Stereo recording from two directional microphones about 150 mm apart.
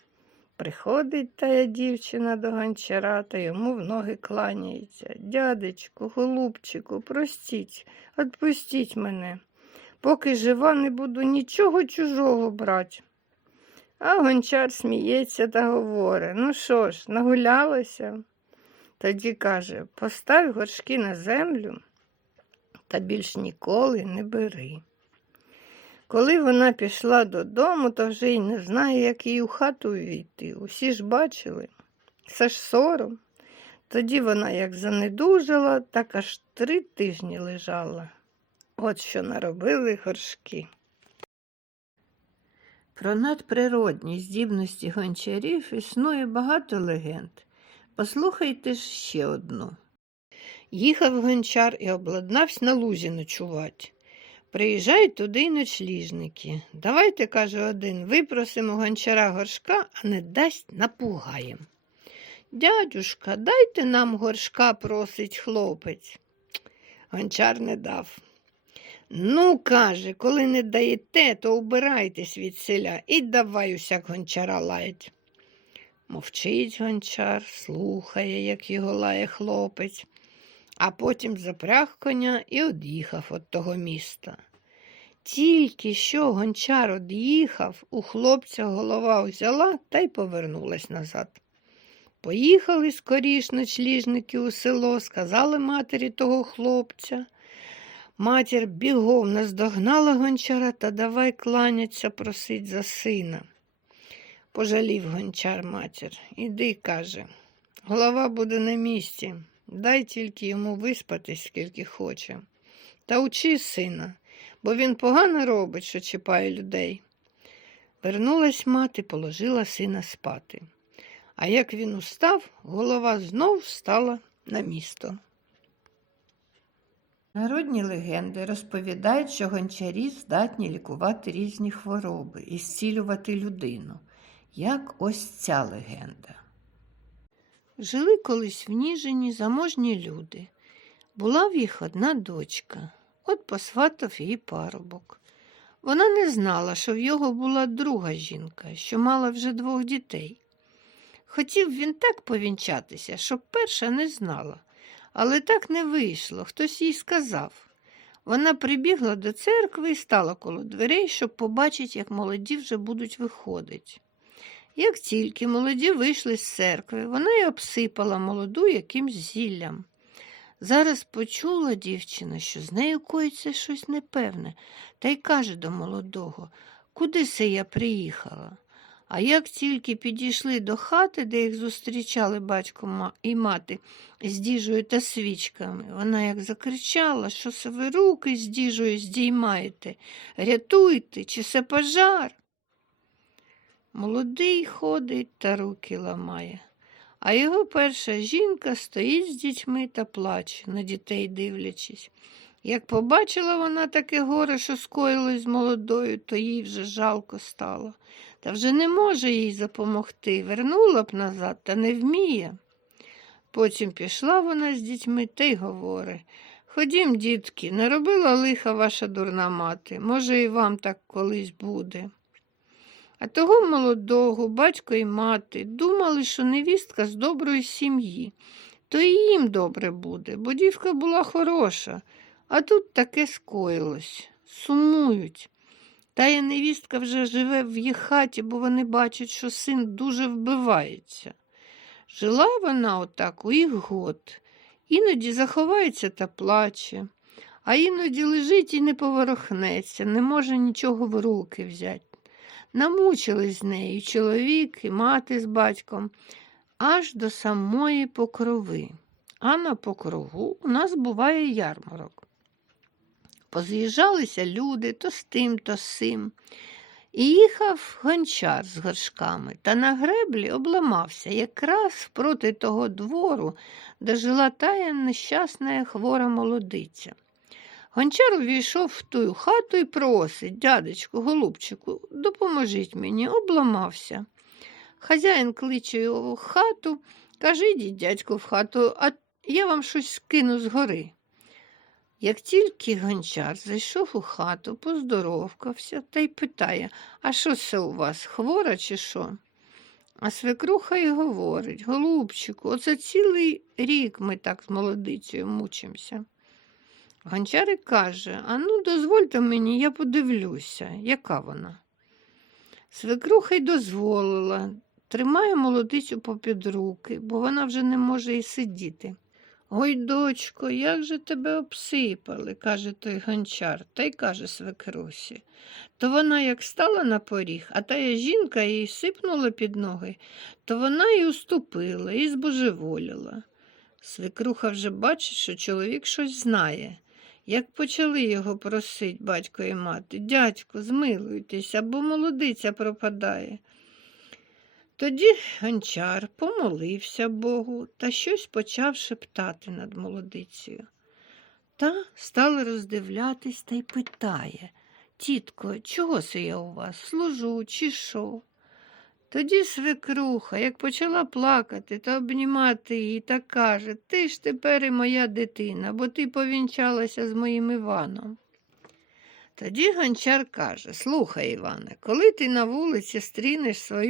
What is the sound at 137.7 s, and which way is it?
Speech, 25° right (ahead or behind).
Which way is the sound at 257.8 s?
25° right (ahead or behind).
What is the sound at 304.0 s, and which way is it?
Speech, 35° right (ahead or behind).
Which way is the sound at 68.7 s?
35° right (ahead or behind).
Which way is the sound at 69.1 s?
25° right (ahead or behind).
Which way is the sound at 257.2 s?
20° right (ahead or behind).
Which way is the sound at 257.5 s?
10° right (ahead or behind).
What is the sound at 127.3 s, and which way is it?
A woman's voice, 50° right (ahead or behind).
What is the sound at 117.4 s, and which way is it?
Speech, 35° right (ahead or behind).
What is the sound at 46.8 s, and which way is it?
A woman's voice, 45° right (ahead or behind).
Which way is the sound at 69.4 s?
35° right (ahead or behind).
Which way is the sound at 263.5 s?
25° right (ahead or behind).